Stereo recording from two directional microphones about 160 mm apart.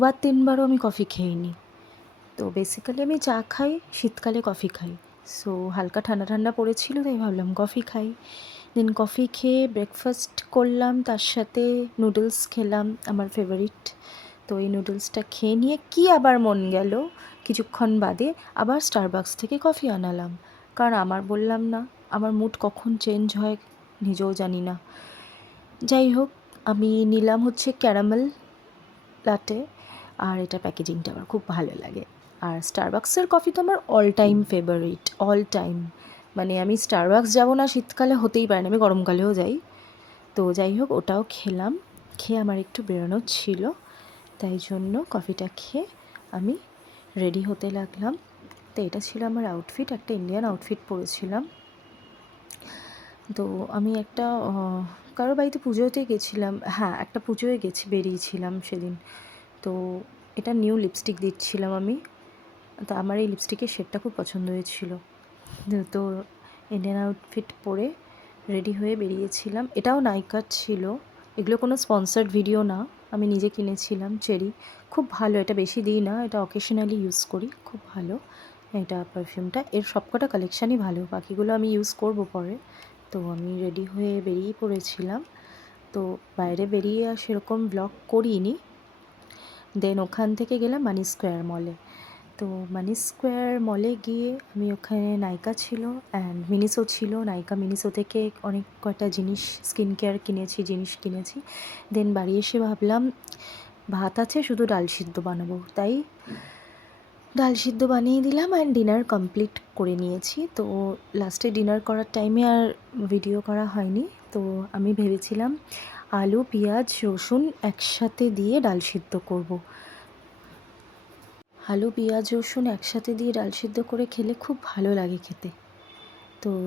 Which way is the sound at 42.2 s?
25° left (ahead or behind).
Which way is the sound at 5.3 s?
20° left (ahead or behind).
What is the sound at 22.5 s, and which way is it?
Speech, 25° left (ahead or behind).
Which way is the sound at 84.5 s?
25° left (ahead or behind).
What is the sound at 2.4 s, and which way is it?
A woman's voice, 15° left (ahead or behind).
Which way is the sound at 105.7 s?
20° left (ahead or behind).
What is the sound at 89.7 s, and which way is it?
Speech, 20° left (ahead or behind).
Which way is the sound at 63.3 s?
15° left (ahead or behind).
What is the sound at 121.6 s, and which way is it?
A woman's voice, 25° left (ahead or behind).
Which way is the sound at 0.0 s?
15° left (ahead or behind).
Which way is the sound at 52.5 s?
20° left (ahead or behind).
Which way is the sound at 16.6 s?
20° left (ahead or behind).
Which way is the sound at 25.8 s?
30° left (ahead or behind).